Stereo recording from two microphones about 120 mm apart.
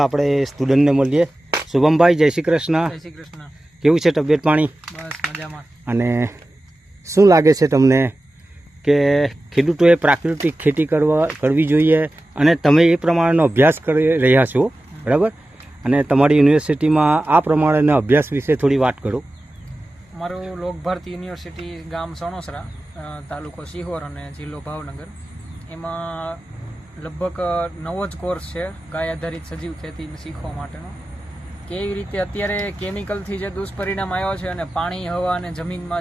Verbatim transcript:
આપણે સ્ટુડન્ટને મળીએ. શુભમભાઈ, જય શ્રી કૃષ્ણ. જય શ્રી કૃષ્ણ. કેવું છે તબિયત પાણી? બસ મજામાં. અને શું લાગે છે તમને કે ખેડૂતોએ પ્રાકૃતિક ખેતી કરવા કરવી જોઈએ અને તમે એ પ્રમાણેનો અભ્યાસ કરી રહ્યા છો, બરાબર? અને તમારી યુનિવર્સિટીમાં આ પ્રમાણેના અભ્યાસ વિશે થોડી વાત કરો. મારું લોક ભારતી યુનિવર્સિટી ગામ સણોસરા, તાલુકો સિહોર અને જિલ્લો ભાવનગર. એમાં લગભગ નવો જ કોર્સ છે ગાય આધારિત સજીવ ખેતી શીખવા માટેનો. કેવી રીતે અત્યારે કેમિકલથી જે દુષ્પરિણામ આવ્યો છે અને પાણી, હવા અને જમીનમાં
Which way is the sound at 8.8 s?
Centre (ahead or behind).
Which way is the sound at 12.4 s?
Centre (ahead or behind).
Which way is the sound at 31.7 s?
10° left (ahead or behind).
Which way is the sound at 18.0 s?
15° right (ahead or behind).